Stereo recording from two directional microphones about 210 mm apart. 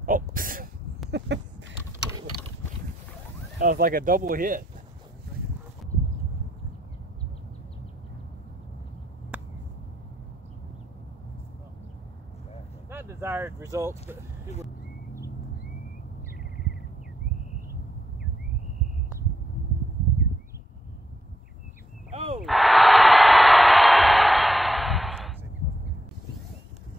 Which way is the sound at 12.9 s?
10° right (ahead or behind).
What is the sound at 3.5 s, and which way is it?
Speech, 45° right (ahead or behind).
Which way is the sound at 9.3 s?
5° right (ahead or behind).